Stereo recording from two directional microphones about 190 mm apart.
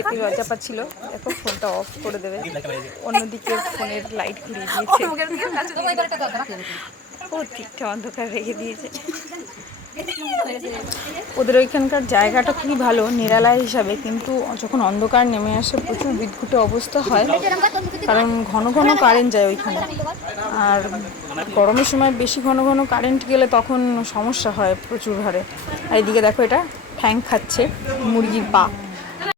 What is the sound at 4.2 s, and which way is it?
Speech, centre (ahead or behind).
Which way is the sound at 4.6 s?
15° right (ahead or behind).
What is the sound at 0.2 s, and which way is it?
Speech, 15° left (ahead or behind).